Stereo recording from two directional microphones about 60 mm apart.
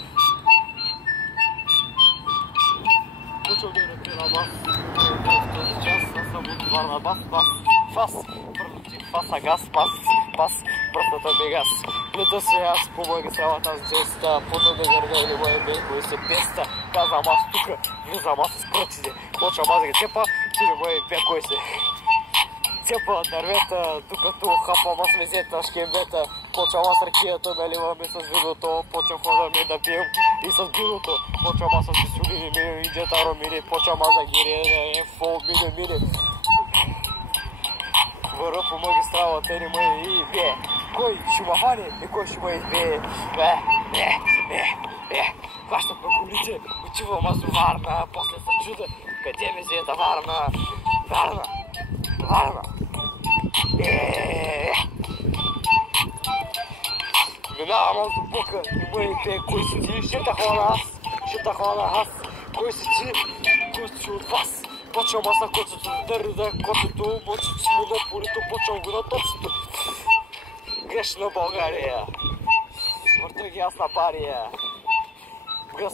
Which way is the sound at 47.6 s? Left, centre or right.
Centre.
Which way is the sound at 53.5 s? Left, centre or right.
Centre.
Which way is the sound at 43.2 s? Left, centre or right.
Centre.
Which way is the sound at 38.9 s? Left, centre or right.
Right.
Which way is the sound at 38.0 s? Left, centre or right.
Right.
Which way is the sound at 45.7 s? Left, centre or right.
Left.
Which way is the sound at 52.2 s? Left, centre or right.
Right.